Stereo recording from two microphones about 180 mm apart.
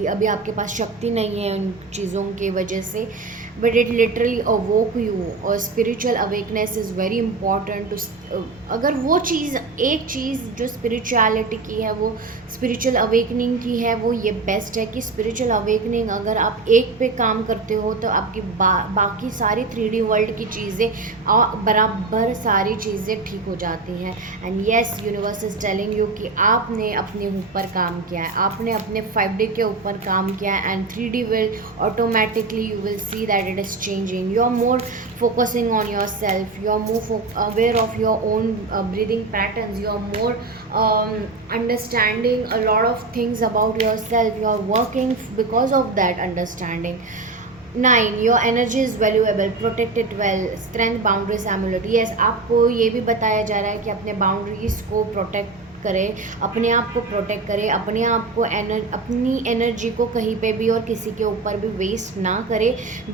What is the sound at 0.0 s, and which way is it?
A woman's voice, 45° right (ahead or behind).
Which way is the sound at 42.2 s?
55° right (ahead or behind).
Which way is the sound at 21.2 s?
50° right (ahead or behind).